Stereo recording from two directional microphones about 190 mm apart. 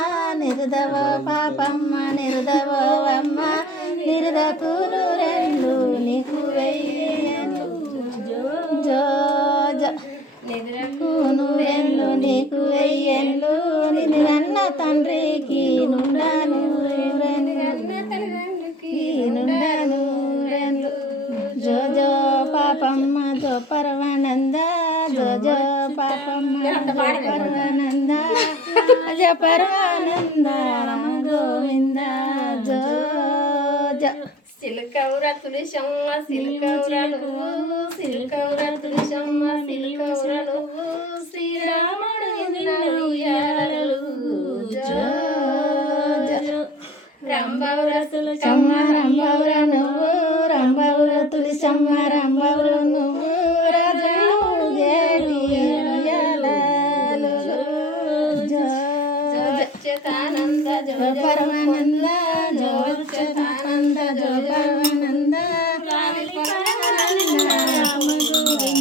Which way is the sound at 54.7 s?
40° left (ahead or behind).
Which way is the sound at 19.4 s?
40° left (ahead or behind).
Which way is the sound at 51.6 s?
40° left (ahead or behind).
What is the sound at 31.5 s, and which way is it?
Female singing, 40° left (ahead or behind).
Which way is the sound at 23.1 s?
35° left (ahead or behind).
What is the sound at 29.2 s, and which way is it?
Speech, 45° left (ahead or behind).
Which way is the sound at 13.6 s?
30° left (ahead or behind).